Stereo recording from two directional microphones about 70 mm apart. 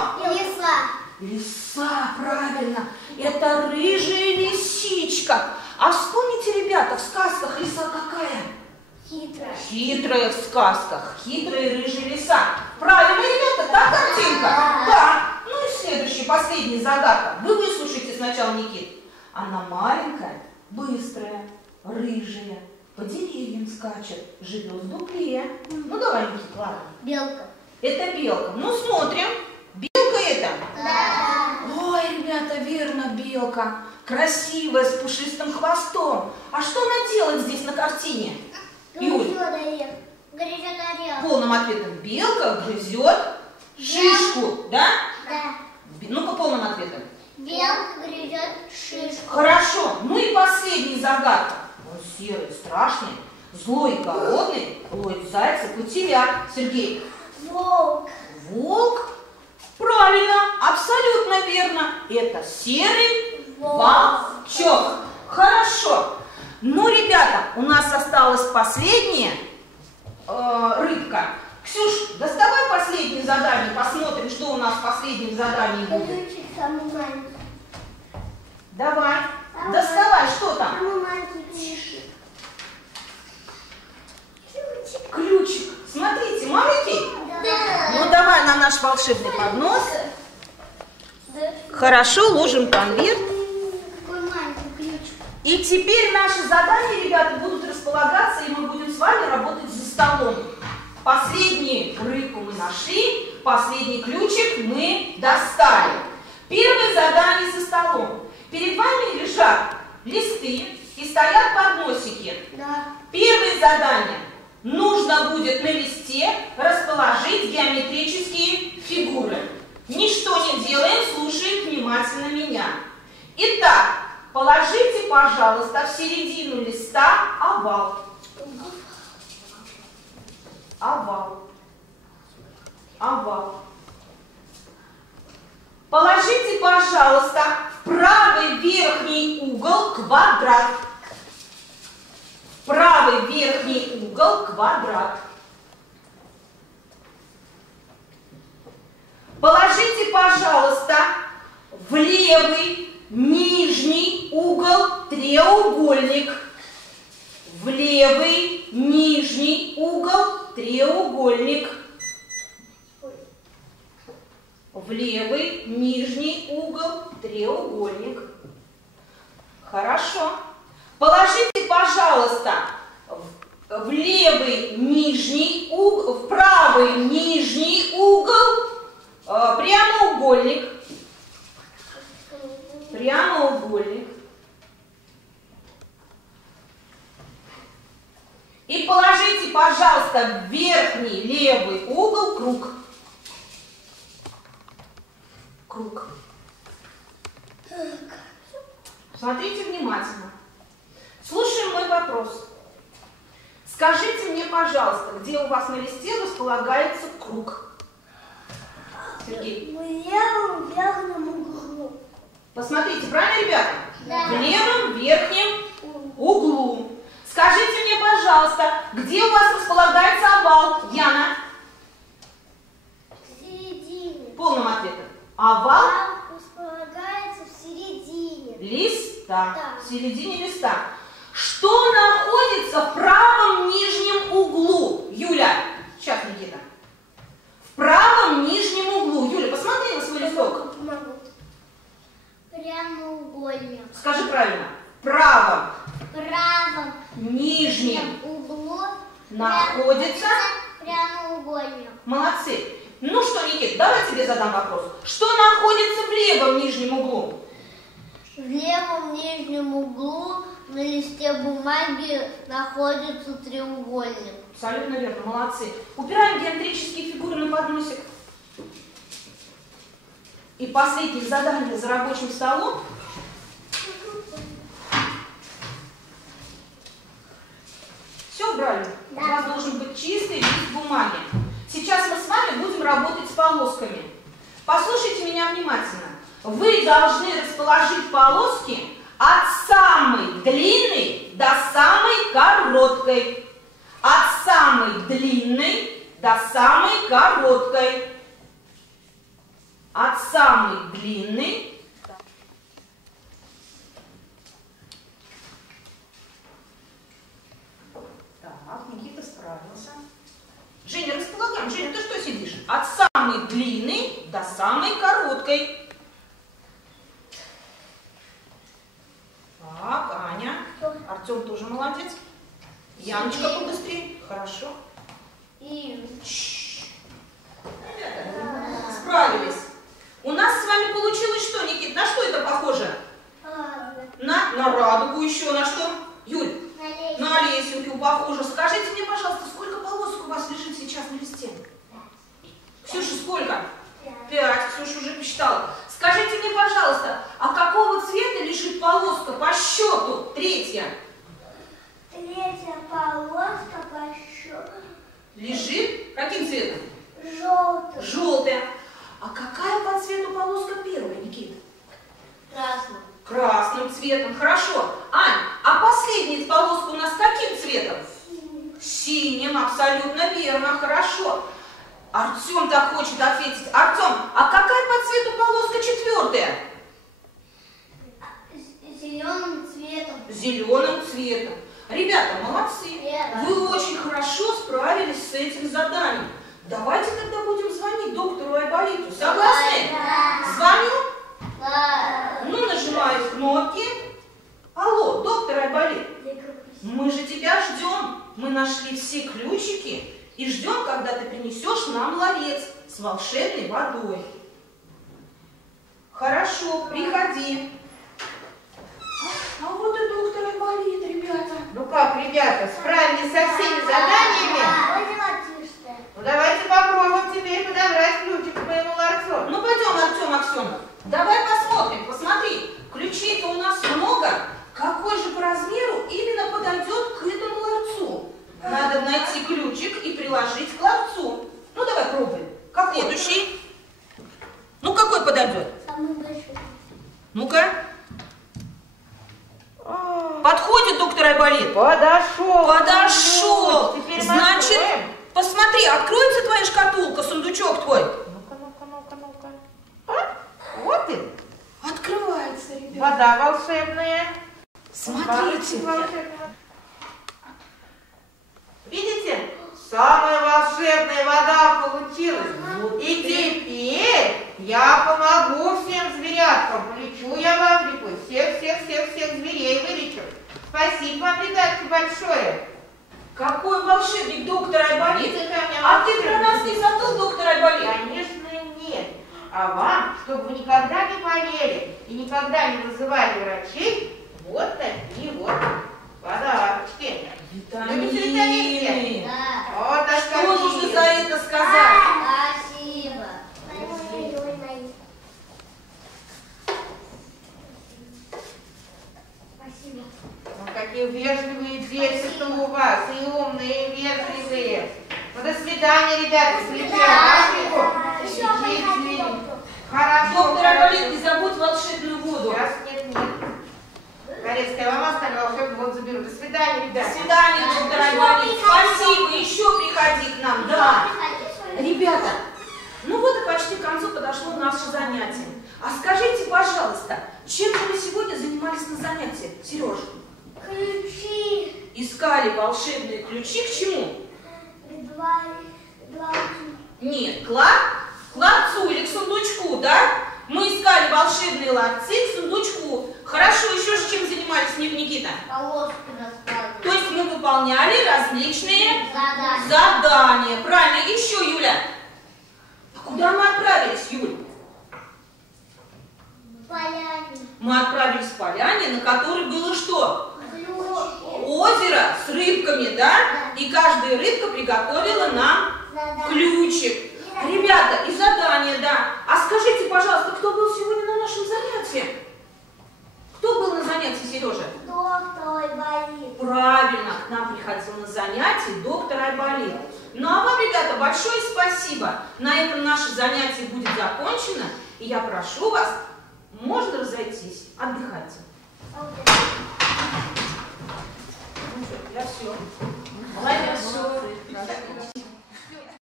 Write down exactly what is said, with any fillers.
Лиса. Лиса, правильно. Это рыжая лисичка. А вспомните, ребята, в сказках лиса какая? Хитрая. Хитрая в сказках. Хитрая рыжая лиса. Правильно, ребята, так картинка? Да. Да. Ну и следующая, последняя загадка. Вы выслушайте сначала, Никит. Она маленькая, быстрая, рыжая, по деревьям скачет, живет в дупле. Ну давай, Никит, ладно. Белка. Это белка. Ну смотрим. Белка это? Да. Ой, ребята, верно, белка. Красивая, с пушистым хвостом. А что она делает здесь на картине? Грызет орех. Грызет орех. Полным ответом. Белка грызет шишку, да? Да. Ну-ка, полным ответом. Белка грызет шишку. Хорошо. Ну и последняя загадка. Он серый, страшный, злой и голодный, ловит зайцев и телят. Сергей. Волк. Волк? Правильно, абсолютно верно. Это серый волчок. Хорошо. Ну, ребята, у нас осталась последняя э, рыбка. Ксюш, доставай последнее задание, посмотрим, что у нас в последнем задании будет. Давай, а доставай, что там? Ключик. Ключик. Смотрите, маленький? Да. Ну, давай на наш волшебный поднос. Хорошо, ложим конверт. И теперь наши задания, ребята, будут располагаться, и мы будем с вами работать за столом. Последнюю рыбку мы нашли, последний ключик мы достали. Первое задание за столом. Перед вами лежат листы и стоят подносики. Да. Первое задание. Нужно будет на листе расположить геометрические фигуры. Ничто не делаем, слушаем внимательно меня. Итак, положите, пожалуйста, в середину листа овал. Овал. Овал. Положите, пожалуйста, в правый верхний угол квадрат. Правый верхний угол квадрат. Положите, пожалуйста, в левый нижний угол треугольник. В левый нижний угол треугольник. В левый нижний угол треугольник. Хорошо. Положите, пожалуйста, в левый нижний угол, в правый нижний угол э, прямоугольник. Прямоугольник. И положите, пожалуйста, в верхний левый угол круг. Круг. Смотрите внимательно. Слушаем мой вопрос. Скажите мне, пожалуйста, где у вас на листе располагается круг? Сергей. В левом верхнем углу. Посмотрите, правильно, ребята? Да. В левом верхнем углу. Скажите мне, пожалуйста, где у вас располагается овал? Яна. В середине. Полным ответом. Овал располагается в середине. Листа. Да. В середине листа. Что находится в правом нижнем углу? Юля. Сейчас, Никита. В правом нижнем углу. Юля, посмотри на свой листок. Прямоугольник. Скажи правильно. В правом. В правом нижнем углу находится прямоугольник. Молодцы. Ну что, Никит, давай тебе задам вопрос. Что находится в левом нижнем углу? В левом нижнем углу на листе бумаги находится треугольник. Абсолютно верно, молодцы. Убираем геометрические фигуры на подносик. И последнее задание за рабочим столом. Все убрали? Да. У вас должен быть чистый лист бумаги. Сейчас мы с вами будем работать с полосками. Послушайте меня внимательно. Вы должны расположить полоски от самой длинной до самой короткой. От самой длинной до самой короткой. От самой длинной Так, Никита справился. Женя, располагаем. Женя, ты что сидишь? От самой длинной до самой короткой. Так, Аня. Артем тоже молодец. Яночка, побыстрее. Хорошо. И... Ребята, справились. У нас с вами получилось что, Никит? На что это похоже? На, на радугу еще. На что? Юль? На лесенку. На лесенку похоже. Скажите мне, пожалуйста, сколько полосок у вас лежит сейчас на листе? Ксюша, сколько? Пять. Ксюша уже посчитала. Скажите мне, пожалуйста, а какого цвета лежит полоска по счету? Третья. Третья полоска по счету. Лежит каким цветом? Желтым. Желтая. А какая по цвету полоска первая, Никита? Красным. Красным цветом. Хорошо. Ань, а последняя полоска у нас каким цветом? Синим. Синим, абсолютно верно. Хорошо. Артем так хочет ответить. Артем, а какая по цвету полоска четвертая? Зеленым цветом. Зеленым цветом. Ребята, молодцы. Верно. Вы очень хорошо справились с этим заданием. Давайте тогда будем звонить доктору Айболиту. Согласны? Да. Звоню? Да. Ну, нажимаю кнопки. Алло, доктор Айболит, мы же тебя ждем. Мы нашли все ключики и ждем, когда ты принесешь нам ларец с волшебной водой. Хорошо, приходи. А вот и доктор Айболит, ребята. Ну как, ребята, справились со всеми заданиями? Ну давайте попробуем теперь подобрать ключик к моему ларцу. Ну пойдем, Артем Аксенов. Давай посмотрим, посмотри. Ключей-то у нас много. Какой же по размеру именно подойдет к этому ларцу? Надо найти ключик и приложить к ларцу. Ну давай пробуем. Какой? Следующий. Ну какой подойдет? Самый большой. Ну-ка. Подходит, доктор Айболит? Подошел. Подошел. Значит, посмотри, откроется твоя шкатулка, сундучок твой? Ну-ка, ну-ка, ну-ка, ну-ка. А? Вот и. Открывается, ребята. Вода волшебная. Смотрите. Волшебная. Видите? Самая волшебная вода получилась. Ага. И теперь я помогу всем зверяткам. Полечу я в Африку. Всех-всех-всех-всех зверей вылечу. Спасибо вам, ребятки, большое. Какой волшебник, доктор Айболит? А ты про нас не забыл, доктор Айболит? Конечно, нет. А вам, чтобы вы никогда не болели и никогда не вызывали врачей, вот такие вот подарочки. Витамины. Да. Вот, а что нужно за это сказать? Спасибо. Спасибо. Ну, какие вежливые дети-то у вас, и умные, и вежливые. Ну, до свидания, ребята, слетели. Хорошо. Доктор Айболит, не забудь волшебную воду. Сейчас, нет, нет. Корецкая, вам остальную волшебную воду заберу. До свидания, ребята. До свидания, доктор Айболит. Спасибо, еще приходи к нам. Да. Ребята, ну вот и почти к концу подошло наше занятие. А скажите, пожалуйста, чем же вы сегодня занимались на занятии, Сереж? Ключи. Искали волшебные ключи к чему? Два, два. Нет, к ларцу или к сундучку, да? Мы искали волшебные ларцы к сундучку. Хорошо, еще же чем занимались, Никита? Полоски раскладывали. То есть мы выполняли различные задания. задания. Правильно. Еще, Юля. А куда мы отправились, Юль? Поляне. Мы отправились в поляне, на которой было что? Озеро с рыбками, да? Да. И каждая рыбка приготовила нам задание. Ключик. Ребята, и задание, да. А скажите, пожалуйста, кто был сегодня на нашем занятии? Кто был на занятии, Сережа? Доктор Айболит. Правильно, к нам приходил на занятие доктор Айболит. Ну а вам, ребята, большое спасибо. На этом наше занятие будет закончено. И я прошу вас, можно разойтись, отдыхайте. Ну что, я все. Молодец, все.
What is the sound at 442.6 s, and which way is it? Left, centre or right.
A woman's voice, centre.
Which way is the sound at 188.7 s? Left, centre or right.
Left.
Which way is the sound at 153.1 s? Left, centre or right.
Left.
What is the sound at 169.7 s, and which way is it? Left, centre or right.
A woman's voice, centre.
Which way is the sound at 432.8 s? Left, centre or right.
Centre.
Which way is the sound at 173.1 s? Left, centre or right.
Centre.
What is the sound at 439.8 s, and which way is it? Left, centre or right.
Babbling, left.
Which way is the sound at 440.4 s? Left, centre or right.
Centre.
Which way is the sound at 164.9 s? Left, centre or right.
Centre.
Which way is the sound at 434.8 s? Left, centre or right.
Centre.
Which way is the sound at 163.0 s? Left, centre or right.
Centre.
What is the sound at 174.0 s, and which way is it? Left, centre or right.
A woman's voice, centre.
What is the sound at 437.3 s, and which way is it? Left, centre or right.
A woman's voice, centre.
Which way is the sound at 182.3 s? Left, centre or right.
Centre.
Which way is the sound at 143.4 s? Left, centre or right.
Centre.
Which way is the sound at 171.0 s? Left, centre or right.
Centre.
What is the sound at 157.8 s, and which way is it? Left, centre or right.
A woman's voice, left.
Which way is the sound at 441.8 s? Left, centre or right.
Left.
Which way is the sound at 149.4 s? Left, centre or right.
Left.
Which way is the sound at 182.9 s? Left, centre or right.
Left.